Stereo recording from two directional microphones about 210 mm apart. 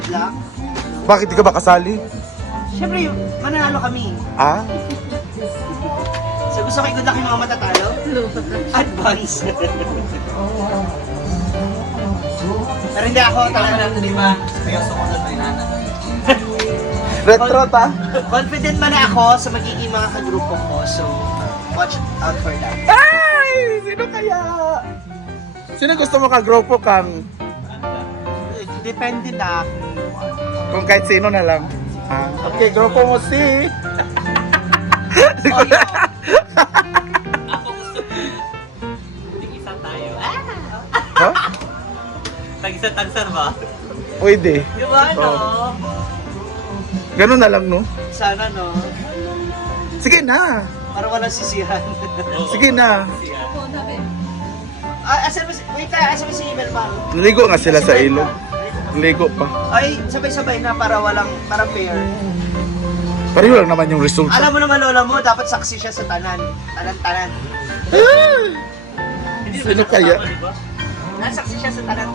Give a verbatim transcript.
Bakit di ka ba kasali? Siyempre, mananalo kami. Ah? So gusto ko ikot lang yung mga matatalo? Advance. Pero hindi ako talaga natin, di ba? Seryoso ko lang may nana. Retro ta? Confident man ako sa magiging mga kagrupo ko. So, watch out for that. Ay! Sino kaya? Sino gusto mo kagrupo kang? Depende na. Kung kahit sino na lang. Ah, okay, grupo mo si... Oh, yo. Ako gusto ko. Tag-isa tayo. Ah! Huh? Tag-isa-tagsar ba? Pwede. Di ba, no? Oh. Ganun na lang, no? Sana, no? Sige na! Para walang sisihan. Sige na. Ah, asan mo si... Wait, asan mo si Ibel pa? Naligo nga sila sa ilog. Naligo pa. Ay, sabay-sabay na para walang... Para fair. Pareho lang naman yung result. Alam mo naman, lola mo, dapat saksi siya sa tanan. Tanan-tanan. Ah! Sino kaya? Nasaksi siya sa tanan.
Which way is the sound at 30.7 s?
10° right (ahead or behind).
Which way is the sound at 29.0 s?
5° left (ahead or behind).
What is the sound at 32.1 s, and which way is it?
Speech, 20° right (ahead or behind).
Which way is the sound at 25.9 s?
15° right (ahead or behind).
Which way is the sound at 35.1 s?
15° right (ahead or behind).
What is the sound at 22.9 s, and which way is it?
Cat, 10° right (ahead or behind).